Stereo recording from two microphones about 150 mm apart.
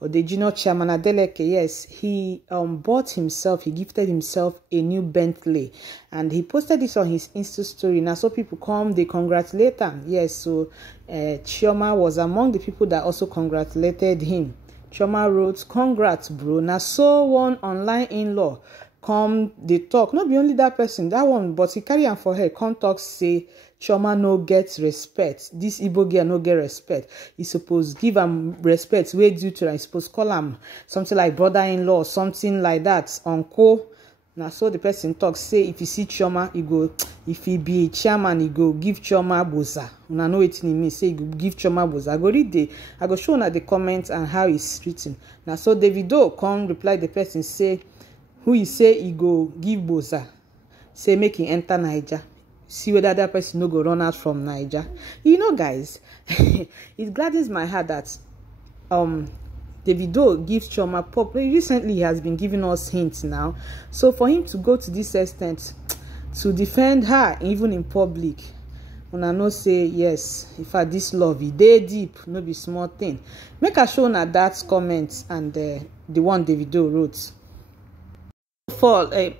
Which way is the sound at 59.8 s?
20° right (ahead or behind).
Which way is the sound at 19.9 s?
25° right (ahead or behind).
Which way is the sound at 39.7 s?
20° right (ahead or behind).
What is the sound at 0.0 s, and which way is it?
Speech, 20° right (ahead or behind).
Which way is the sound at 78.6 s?
20° right (ahead or behind).